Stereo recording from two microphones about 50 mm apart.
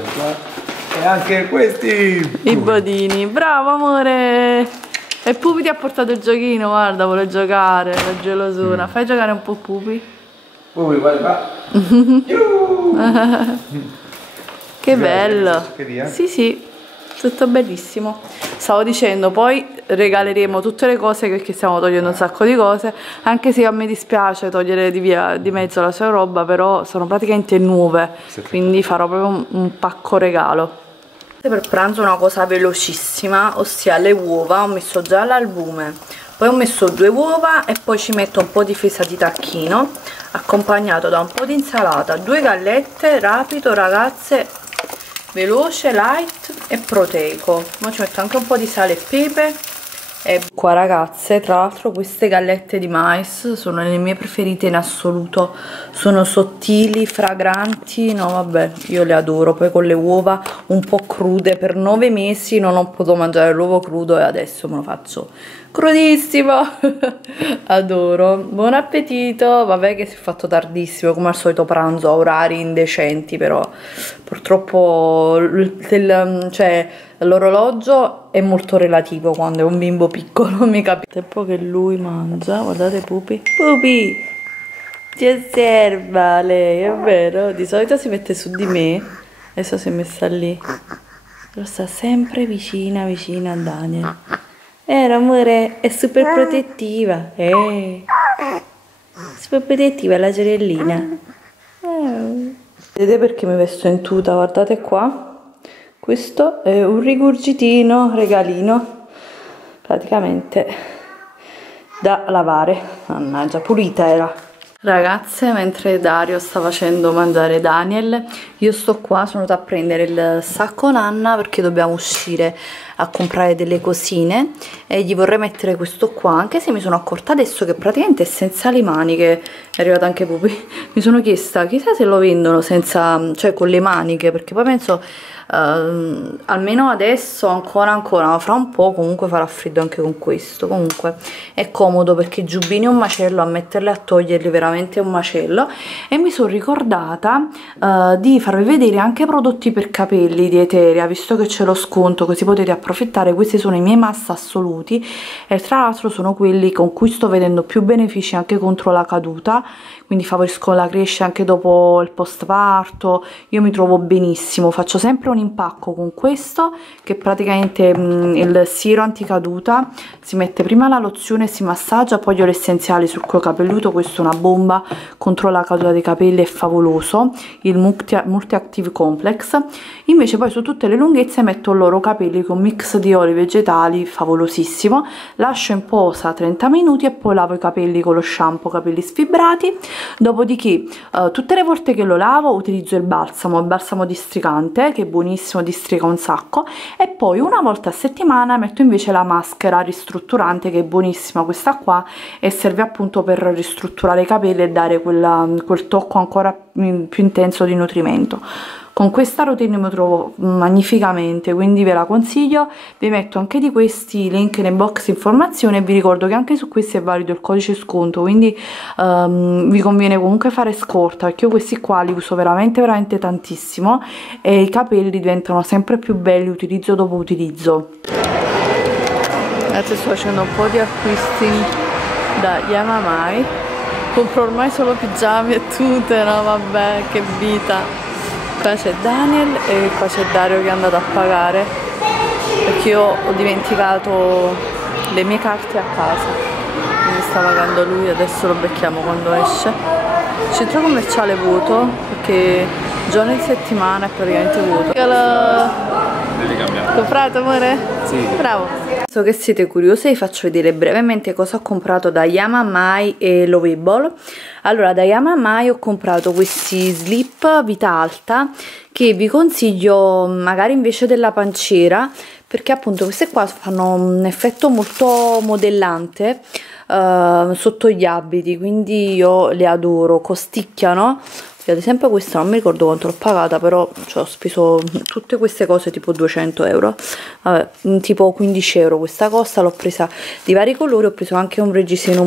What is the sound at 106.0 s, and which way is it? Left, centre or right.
Speech, centre.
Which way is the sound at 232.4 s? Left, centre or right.
Centre.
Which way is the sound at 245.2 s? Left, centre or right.
Centre.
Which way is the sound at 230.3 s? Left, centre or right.
Centre.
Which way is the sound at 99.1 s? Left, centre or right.
Centre.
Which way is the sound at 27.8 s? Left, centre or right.
Centre.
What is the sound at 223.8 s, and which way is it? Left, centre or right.
Speech, centre.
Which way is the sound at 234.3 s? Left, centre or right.
Centre.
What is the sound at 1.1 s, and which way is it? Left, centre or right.
Speech, centre.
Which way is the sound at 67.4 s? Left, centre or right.
Centre.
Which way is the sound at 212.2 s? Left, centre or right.
Centre.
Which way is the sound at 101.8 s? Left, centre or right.
Centre.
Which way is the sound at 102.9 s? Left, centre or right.
Centre.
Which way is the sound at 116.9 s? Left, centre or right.
Centre.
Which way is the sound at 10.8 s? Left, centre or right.
Right.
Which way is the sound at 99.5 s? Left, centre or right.
Centre.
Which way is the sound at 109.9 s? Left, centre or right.
Centre.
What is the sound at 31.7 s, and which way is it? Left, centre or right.
Speech, centre.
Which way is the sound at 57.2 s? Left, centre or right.
Right.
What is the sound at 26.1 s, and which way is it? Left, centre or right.
Speech, centre.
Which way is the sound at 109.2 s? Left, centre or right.
Centre.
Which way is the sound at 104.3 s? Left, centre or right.
Centre.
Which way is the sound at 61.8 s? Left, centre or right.
Centre.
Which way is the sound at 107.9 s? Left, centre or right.
Centre.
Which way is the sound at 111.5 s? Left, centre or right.
Centre.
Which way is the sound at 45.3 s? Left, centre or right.
Centre.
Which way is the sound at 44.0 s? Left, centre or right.
Centre.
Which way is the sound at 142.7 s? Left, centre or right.
Centre.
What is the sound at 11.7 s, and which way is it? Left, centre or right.
Speech, centre.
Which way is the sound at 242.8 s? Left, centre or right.
Centre.